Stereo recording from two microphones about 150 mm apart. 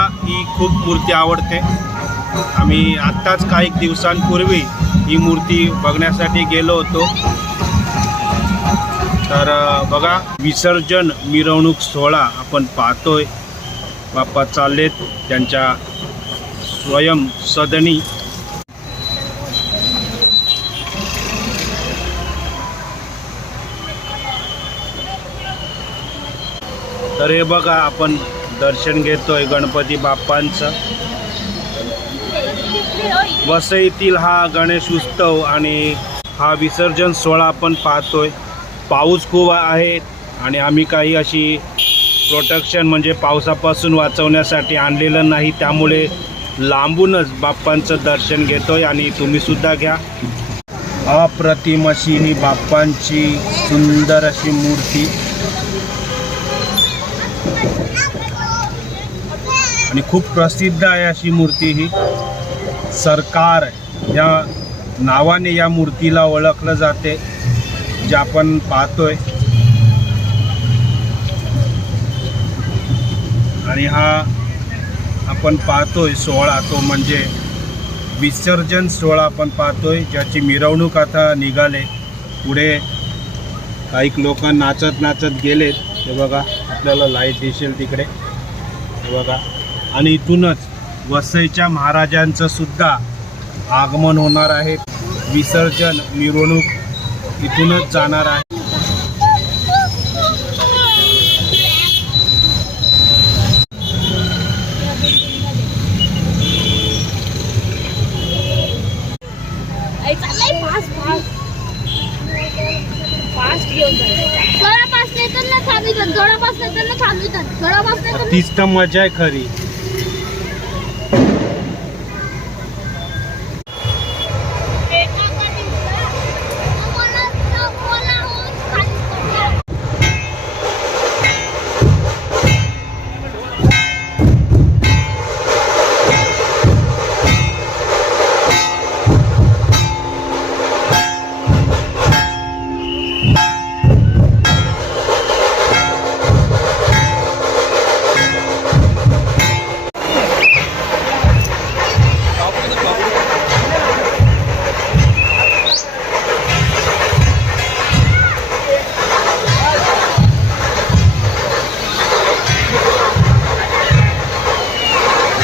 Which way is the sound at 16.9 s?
5° left (ahead or behind).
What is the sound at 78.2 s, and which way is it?
Speech, 15° right (ahead or behind).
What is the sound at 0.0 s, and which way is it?
Speech, 5° right (ahead or behind).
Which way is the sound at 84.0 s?
Centre (ahead or behind).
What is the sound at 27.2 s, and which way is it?
Speech, 20° left (ahead or behind).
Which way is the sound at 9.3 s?
5° left (ahead or behind).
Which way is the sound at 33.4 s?
20° left (ahead or behind).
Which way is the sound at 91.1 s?
20° right (ahead or behind).